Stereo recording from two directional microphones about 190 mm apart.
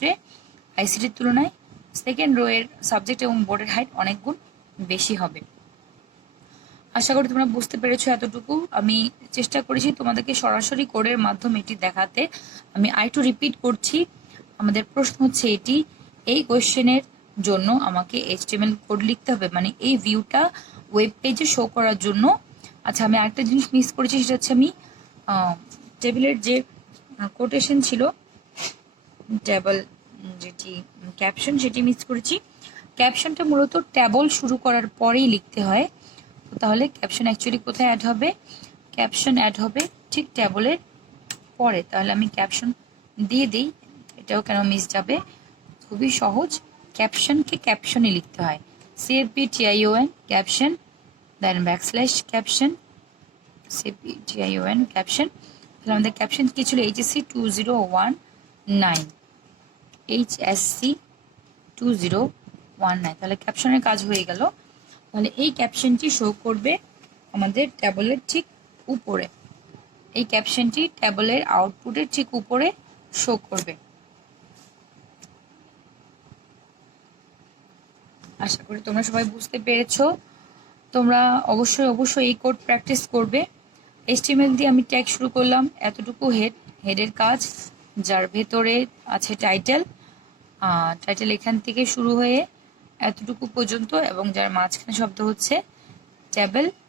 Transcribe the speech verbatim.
ক্ষেত্রে আইসিটির তুলনায় second rho এর সাবজেক্ট এবং বোর্ডের হাইট অনেক গুণ বেশি হবে। আশা করি তোমরা বুঝতে পেরেছো এতটুকু। আমি চেষ্টা করেছি তোমাদেরকে সরাসরি কোডের মাধ্যমে এটি দেখাতে। আমি আরেকটু রিপিট করছি, আমাদের প্রশ্ন হচ্ছে এটি, এই কোয়েশ্চেনের জন্য আমাকে এইচটিএমএল কোড লিখতে হবে, মানে এই ভিউটা ওয়েব পেজে শো করার জন্য। আচ্ছা, আমি আরেকটা জিনিস মিস করেছি, সেটা হচ্ছে আমি টেবিলের যে কোটেশন ছিল, টেবল যেটি ক্যাপশন, সেটি মিস করেছি। ক্যাপশনটা মূলত ট্যাবল শুরু করার পরেই লিখতে হয়। তাহলে ক্যাপশন অ্যাকচুয়ালি কোথায় অ্যাড হবে? ক্যাপশন অ্যাড হবে ঠিক ট্যাবলের পরে। তাহলে আমি ক্যাপশন দিয়ে দিই, এটাও কেন মিস যাবে, খুবই সহজ। ক্যাপশনকে ক্যাপশনে লিখতে হয়, সিএপি টিআইওএন ক্যাপশন, দেন backslash caption, CAP TION caption. তাহলে আমাদের ক্যাপশন কি ছিল? HSC two zero one nine, HSC two zero one nine. তাহলে ক্যাপশনের কাজ হয়ে গেল। তাহলে এই ক্যাপশনটি শো করবে আমাদের ট্যাবলের ঠিক উপরে, এই ক্যাপশনটি ট্যাবলের আউটপুটের ঠিক উপরে শো করবে। আশা করি তোমরা সবাই বুঝতে পেরেছো। তোমরা অবশ্যই অবশ্যই এই কোড প্র্যাকটিস করবে। এইচটিএমএল দিয়ে আমি ট্যাগ শুরু করলাম, এতটুকু হেড, হেডের কাজ, যার ভেতরে আছে টাইটেল, টাইটেল এখান থেকে শুরু হয়ে এতটুকু পর্যন্ত, এবং যার মাঝখানে শব্দ হচ্ছে টেবল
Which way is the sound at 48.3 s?
30° right (ahead or behind).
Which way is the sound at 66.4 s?
40° right (ahead or behind).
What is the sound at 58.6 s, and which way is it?
A woman's voice, 45° right (ahead or behind).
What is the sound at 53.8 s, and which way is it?
A woman's voice, 50° right (ahead or behind).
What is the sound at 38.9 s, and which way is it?
A woman's voice, 45° right (ahead or behind).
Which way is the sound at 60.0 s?
50° right (ahead or behind).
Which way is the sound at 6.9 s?
30° right (ahead or behind).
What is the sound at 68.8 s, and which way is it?
A woman's voice, 30° right (ahead or behind).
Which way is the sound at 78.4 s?
30° right (ahead or behind).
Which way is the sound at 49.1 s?
50° right (ahead or behind).